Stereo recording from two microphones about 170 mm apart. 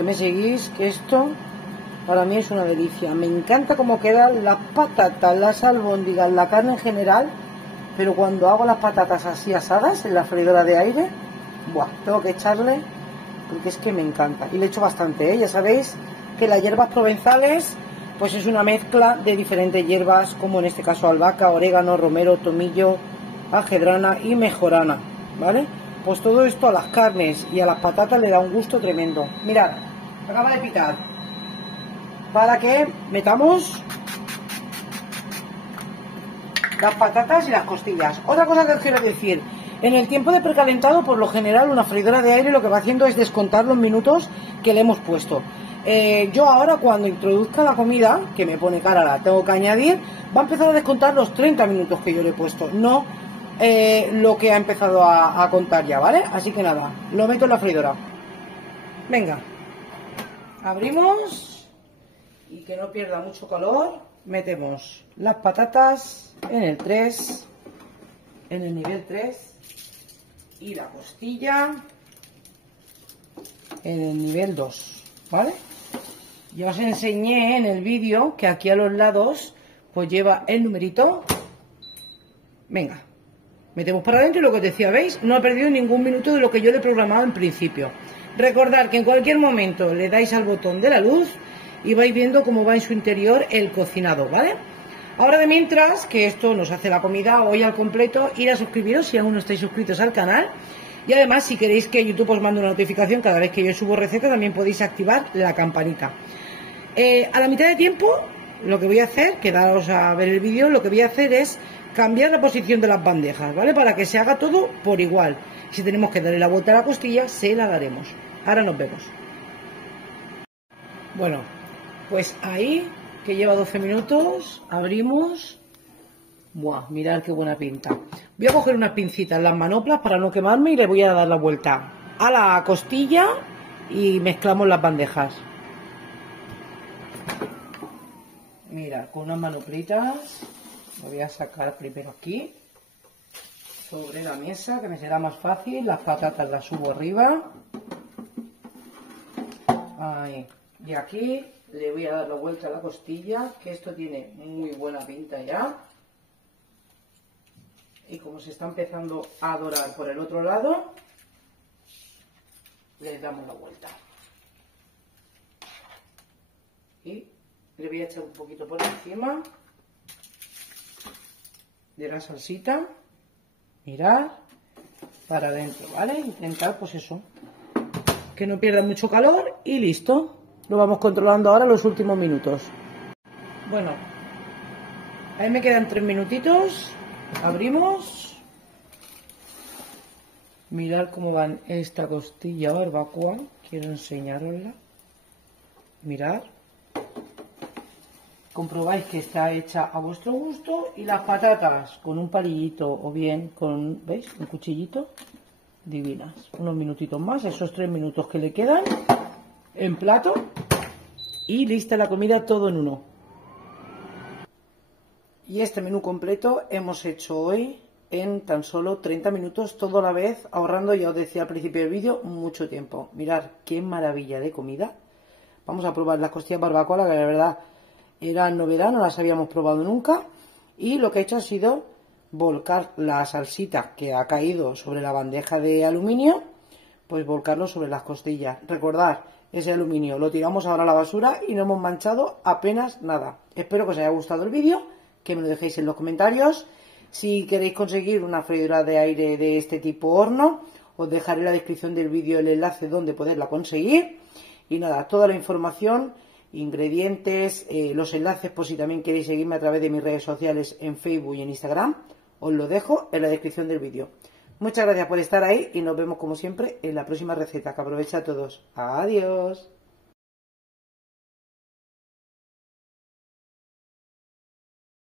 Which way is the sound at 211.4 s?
55° right (ahead or behind).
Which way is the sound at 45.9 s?
35° left (ahead or behind).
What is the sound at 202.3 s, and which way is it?
Speech, 45° right (ahead or behind).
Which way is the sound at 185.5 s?
65° right (ahead or behind).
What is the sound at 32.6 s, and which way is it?
Speech, 30° left (ahead or behind).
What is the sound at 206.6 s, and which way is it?
Speech, 40° right (ahead or behind).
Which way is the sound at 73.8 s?
60° right (ahead or behind).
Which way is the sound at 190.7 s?
55° right (ahead or behind).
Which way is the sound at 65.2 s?
60° right (ahead or behind).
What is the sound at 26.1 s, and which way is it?
Speech, 35° left (ahead or behind).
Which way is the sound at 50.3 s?
25° left (ahead or behind).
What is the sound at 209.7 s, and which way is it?
Speech, 50° right (ahead or behind).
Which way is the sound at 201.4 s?
60° right (ahead or behind).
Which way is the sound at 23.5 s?
35° left (ahead or behind).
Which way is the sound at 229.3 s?
25° left (ahead or behind).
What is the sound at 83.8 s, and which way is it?
A woman's voice, 65° right (ahead or behind).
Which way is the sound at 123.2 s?
65° right (ahead or behind).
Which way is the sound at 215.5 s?
25° left (ahead or behind).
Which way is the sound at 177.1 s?
40° right (ahead or behind).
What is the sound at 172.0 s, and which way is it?
Speech, 70° right (ahead or behind).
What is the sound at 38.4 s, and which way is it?
A woman's voice, 25° left (ahead or behind).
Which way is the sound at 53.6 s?
30° left (ahead or behind).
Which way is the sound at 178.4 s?
65° right (ahead or behind).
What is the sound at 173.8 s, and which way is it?
Speech, 65° right (ahead or behind).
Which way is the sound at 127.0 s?
55° right (ahead or behind).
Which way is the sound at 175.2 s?
60° right (ahead or behind).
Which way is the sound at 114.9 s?
60° right (ahead or behind).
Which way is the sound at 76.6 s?
50° right (ahead or behind).